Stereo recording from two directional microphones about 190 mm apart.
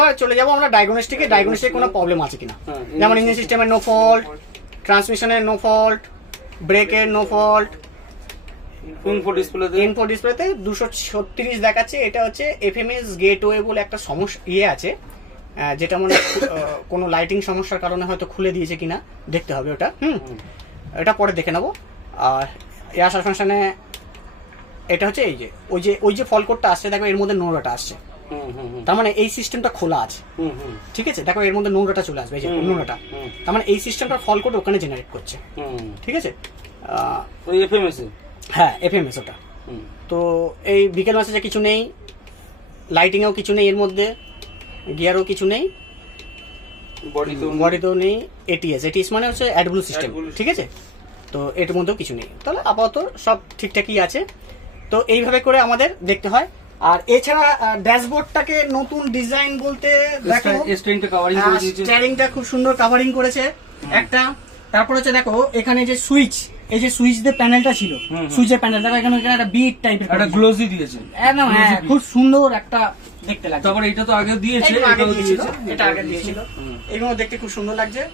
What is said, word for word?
চলে যাবো আমরা ডায়াগনস্টিকে, ডায়াগনস্টিকে কোনো প্রবলেম আছে কিনা, যেমন ইঞ্জিন সিস্টেমের নো ফল্ট, ট্রান্সমিশনের নো ফল্ট, ব্রেকের নো ফল্ট। ইনফো ডিসপ্লেতে ইনফো ডিসপ্লেতে দুশো ছত্রিশ দেখাচ্ছে, এটা হচ্ছে এফএমএস গেটওয়ে বলে একটা সমস্যা ইয়ে আছে, যেটা মনে কোনো লাইটিং সমস্যার কারণে হয়তো খুলে দিয়েছে কিনা দেখতে হবে ওটা। হুম এটা পরে দেখে নেবো। আর এয়ার সাসপেনশনে এটা হচ্ছে এই যে ওই যে ওই যে ফল কোডটা আসছে, দেখো এর মধ্যে নোংরাটা আসছে, তার মানে এই সিস্টেমটা খোলা আছে। ঠিক আছে, দেখো এর মধ্যে নোংরাটা চলে আসবে, এই যে নোংরাটা, তার মানে এই সিস্টেমটা ফল কোড ওখানে জেনারেট করছে। ঠিক আছে, ওই এফএমএস এ, হ্যাঁ এফএমএস ওটা। তো এই বিকেল মেসেজে কিছু নেই, লাইটিংয়েও কিছু নেই, এর মধ্যে গিয়ারও কিছু নেই, বডিতেও নেই। এটিএস, এটিএস মানে হচ্ছে অ্যাডব্লু সিস্টেম। ঠিক আছে, তো এর মধ্যেও কিছু নেই, তাহলে আপাতত সব ঠিকঠাকই আছে। তো এইভাবে করে আমাদের দেখতে হয়। আর এছাড়া ড্যাশবোর্ডটাকে নতুন ডিজাইন বলতে দেখো স্টিয়ারিংটা খুব সুন্দর কাভারিং করেছে একটা। তারপর হচ্ছে দেখো এখানে যে সুইচ, এই যে সুইচ যে প্যানেলটা ছিল, সুইচের প্যানেল দেখো এখানে একটা বিট টাইপের একটা গ্লোসি দিয়েছে একদম, হ্যাঁ খুব সুন্দর একটা দেখতে লাগছে। তারপর এটা তো আগে দিয়েছে, এটা আগে দিয়েছিল, এইগুলো দেখতে খুব সুন্দর লাগছে।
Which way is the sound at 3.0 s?
40° left (ahead or behind).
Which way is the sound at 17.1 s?
40° left (ahead or behind).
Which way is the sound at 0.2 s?
35° left (ahead or behind).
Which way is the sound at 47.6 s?
35° left (ahead or behind).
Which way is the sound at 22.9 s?
35° left (ahead or behind).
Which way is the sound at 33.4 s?
30° left (ahead or behind).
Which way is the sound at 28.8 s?
35° left (ahead or behind).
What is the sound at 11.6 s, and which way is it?
Speech, 45° left (ahead or behind).